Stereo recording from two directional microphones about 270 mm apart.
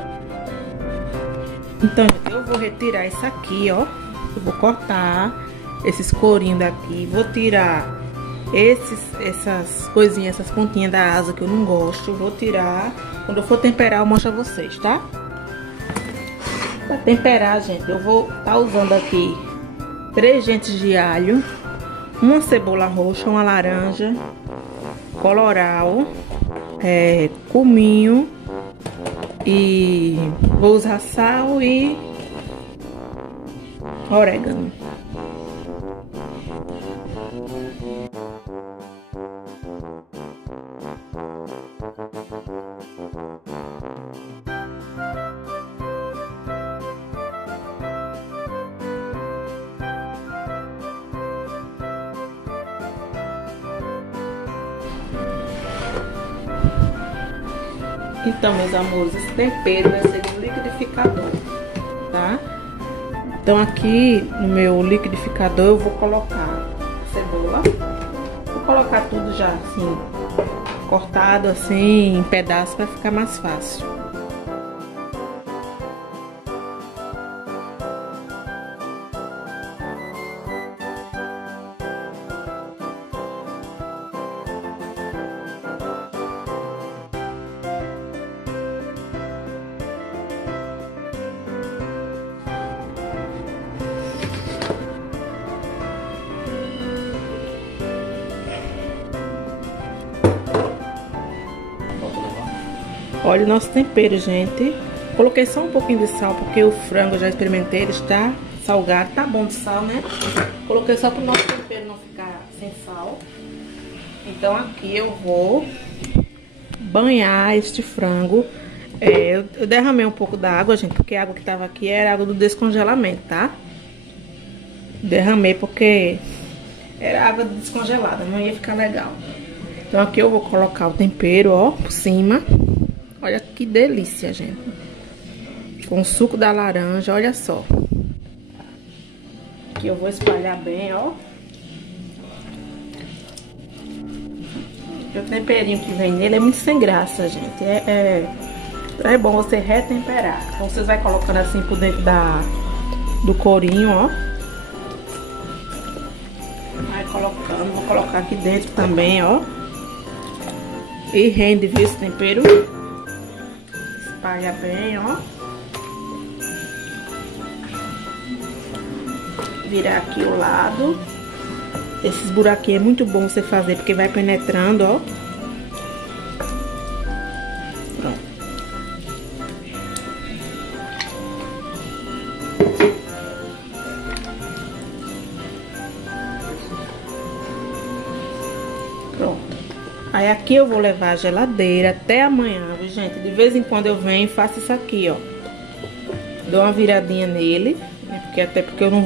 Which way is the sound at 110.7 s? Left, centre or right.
Right.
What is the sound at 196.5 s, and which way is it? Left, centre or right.
A woman's voice, right.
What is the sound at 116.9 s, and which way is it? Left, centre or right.
A woman's voice, right.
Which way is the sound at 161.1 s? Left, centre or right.
Right.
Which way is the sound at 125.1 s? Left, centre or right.
Right.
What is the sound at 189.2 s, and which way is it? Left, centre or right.
Music, right.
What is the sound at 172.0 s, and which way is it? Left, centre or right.
Speech, right.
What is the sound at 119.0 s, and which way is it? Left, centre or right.
Speech, right.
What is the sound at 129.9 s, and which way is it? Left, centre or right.
Speech, right.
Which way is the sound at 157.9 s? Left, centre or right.
Right.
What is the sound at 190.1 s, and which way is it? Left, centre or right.
A woman's voice, right.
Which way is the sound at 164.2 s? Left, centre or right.
Right.